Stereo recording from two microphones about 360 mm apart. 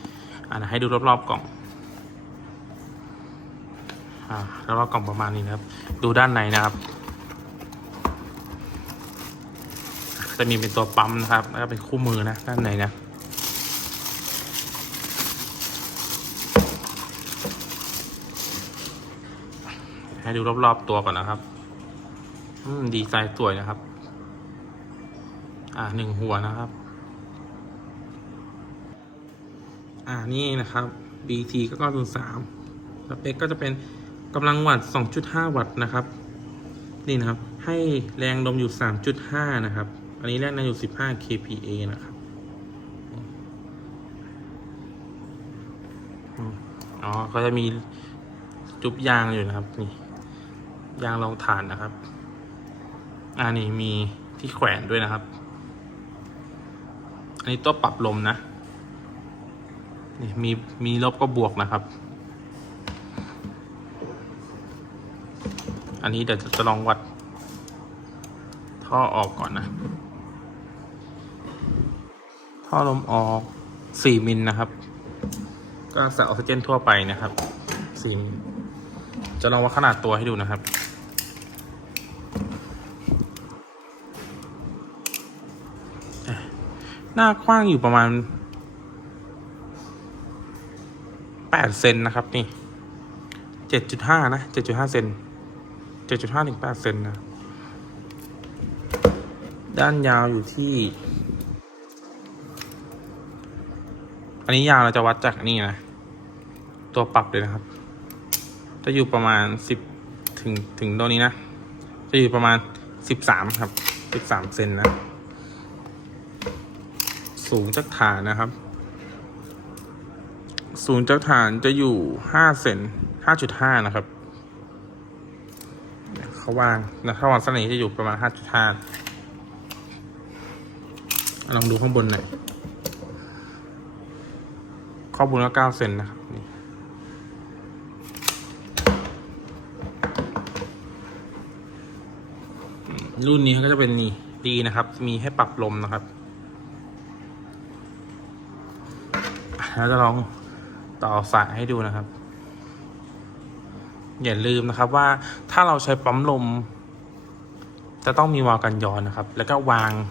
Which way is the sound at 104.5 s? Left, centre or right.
Centre.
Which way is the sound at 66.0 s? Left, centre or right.
Centre.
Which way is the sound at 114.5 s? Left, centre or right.
Centre.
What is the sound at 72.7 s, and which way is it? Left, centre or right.
Speech, centre.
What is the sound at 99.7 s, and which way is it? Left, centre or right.
Speech, centre.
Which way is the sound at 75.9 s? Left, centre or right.
Centre.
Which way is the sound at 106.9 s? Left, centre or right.
Centre.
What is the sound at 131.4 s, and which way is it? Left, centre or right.
Cutlery, centre.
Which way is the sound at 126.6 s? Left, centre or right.
Centre.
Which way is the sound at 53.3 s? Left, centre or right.
Centre.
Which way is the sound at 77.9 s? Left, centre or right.
Centre.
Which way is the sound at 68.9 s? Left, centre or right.
Centre.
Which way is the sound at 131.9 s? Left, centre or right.
Centre.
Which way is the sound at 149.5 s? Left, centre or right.
Centre.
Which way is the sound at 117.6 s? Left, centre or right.
Centre.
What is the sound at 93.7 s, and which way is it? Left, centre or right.
Speech, centre.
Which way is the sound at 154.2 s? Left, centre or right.
Centre.